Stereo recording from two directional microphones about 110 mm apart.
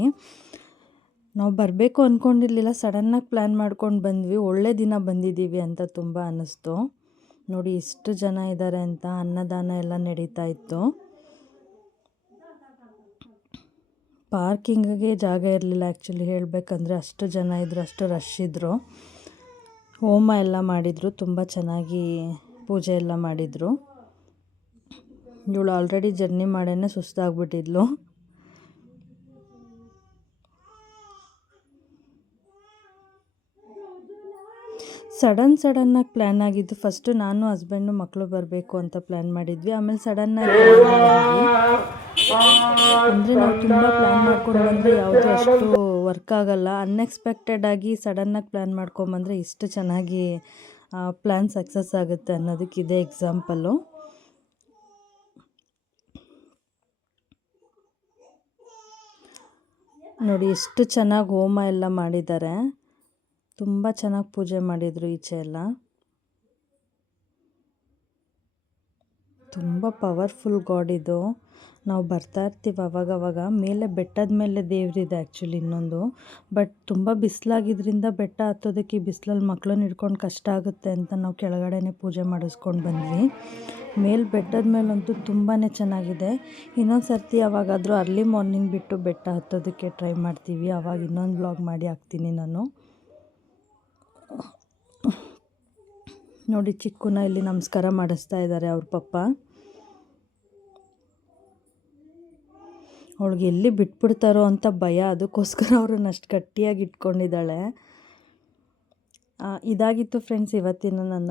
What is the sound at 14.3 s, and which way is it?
A woman's voice, 30° left (ahead or behind).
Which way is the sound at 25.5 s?
30° left (ahead or behind).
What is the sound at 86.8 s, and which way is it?
A woman's voice, 20° left (ahead or behind).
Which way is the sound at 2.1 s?
25° left (ahead or behind).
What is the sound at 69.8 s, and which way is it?
A woman's voice, 25° left (ahead or behind).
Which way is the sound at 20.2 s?
35° left (ahead or behind).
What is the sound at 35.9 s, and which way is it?
Speech, 45° left (ahead or behind).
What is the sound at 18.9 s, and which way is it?
Cat, 5° left (ahead or behind).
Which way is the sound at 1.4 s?
50° left (ahead or behind).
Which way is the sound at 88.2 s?
5° right (ahead or behind).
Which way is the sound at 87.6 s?
5° left (ahead or behind).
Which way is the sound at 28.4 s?
45° left (ahead or behind).